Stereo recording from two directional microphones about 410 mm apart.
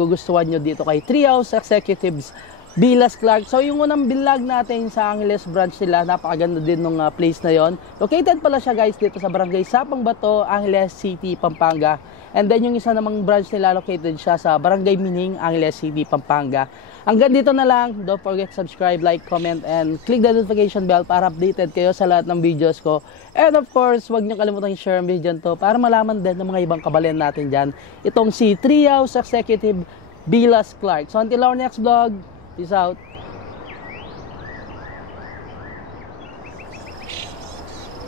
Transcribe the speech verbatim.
gugustuhan nyo dito kay Treehouse Executives Villas Clark. So yung unang vlog natin sa Angeles branch nila, napakaganda din ng uh, place na yon. Located pala siya guys dito sa Barangay Sapang Bato, Angeles City, Pampanga. And then yung isa namang branch nila, located siya sa Barangay Mining, Angeles City, Pampanga. Hanggang dito na lang. Don't forget to subscribe, like, comment, and click the notification bell para updated kayo sa lahat ng videos ko. And of course, huwag niyo kalimutan i-share ang video to para malaman din ng mga ibang kabalan natin dyan. Itong si Treehouse Executive Villas Clark. So until our next vlog, peace out.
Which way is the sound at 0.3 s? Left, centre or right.
Centre.